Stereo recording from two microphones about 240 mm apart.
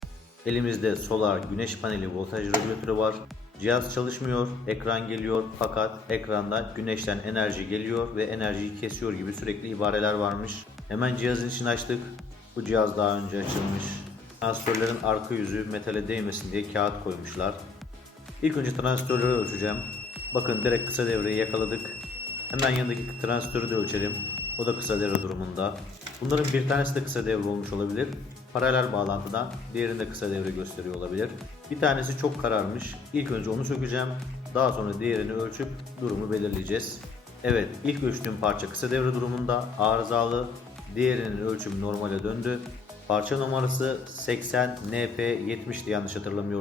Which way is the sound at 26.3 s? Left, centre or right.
Centre.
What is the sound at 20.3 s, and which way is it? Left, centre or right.
Speech, centre.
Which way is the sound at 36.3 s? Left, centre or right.
Centre.